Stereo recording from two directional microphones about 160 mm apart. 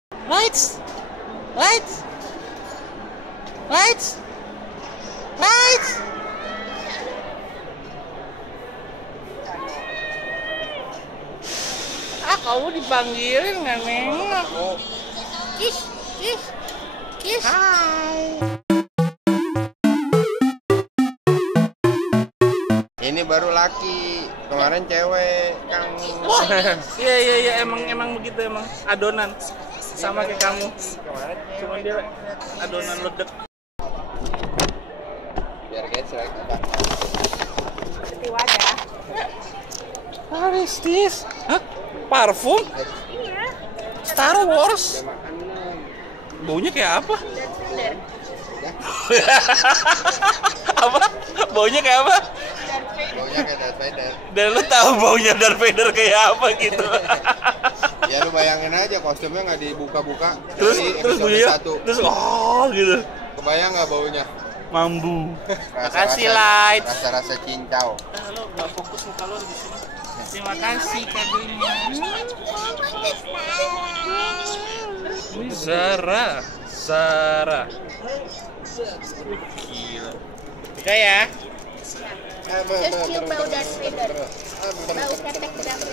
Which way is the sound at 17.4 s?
55° right (ahead or behind).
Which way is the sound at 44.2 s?
5° right (ahead or behind).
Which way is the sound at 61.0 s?
15° right (ahead or behind).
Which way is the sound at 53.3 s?
55° right (ahead or behind).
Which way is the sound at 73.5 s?
Centre (ahead or behind).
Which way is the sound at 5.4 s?
25° left (ahead or behind).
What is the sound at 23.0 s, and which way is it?
Speech, 55° right (ahead or behind).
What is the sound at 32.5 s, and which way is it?
Speech, 20° right (ahead or behind).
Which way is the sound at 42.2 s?
5° right (ahead or behind).